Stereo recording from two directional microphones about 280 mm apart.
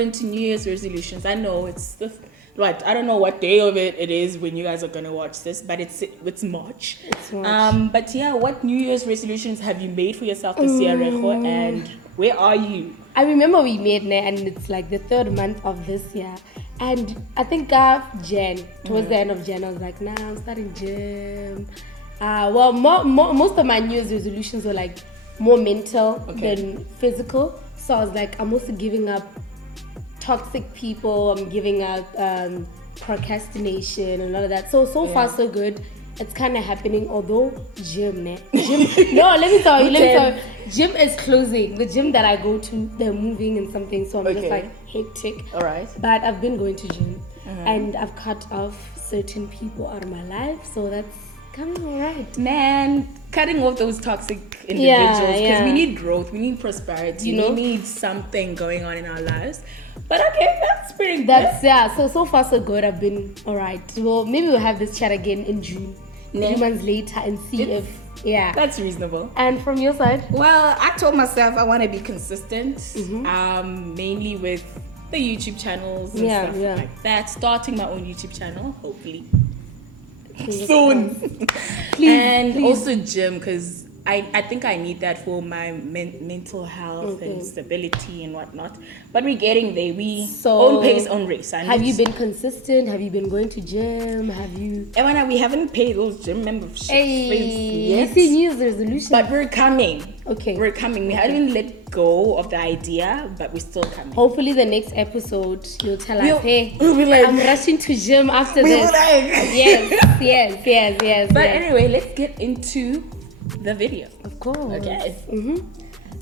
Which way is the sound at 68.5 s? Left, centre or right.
Right.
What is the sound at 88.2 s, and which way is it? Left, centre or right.
Music, right.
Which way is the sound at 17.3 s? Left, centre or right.
Left.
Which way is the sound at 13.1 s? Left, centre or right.
Left.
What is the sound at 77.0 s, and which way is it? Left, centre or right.
Music, right.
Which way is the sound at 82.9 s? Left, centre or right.
Right.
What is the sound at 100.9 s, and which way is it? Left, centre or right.
A woman's voice, centre.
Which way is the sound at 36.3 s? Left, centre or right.
Left.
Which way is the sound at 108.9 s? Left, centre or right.
Right.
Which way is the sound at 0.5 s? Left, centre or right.
Right.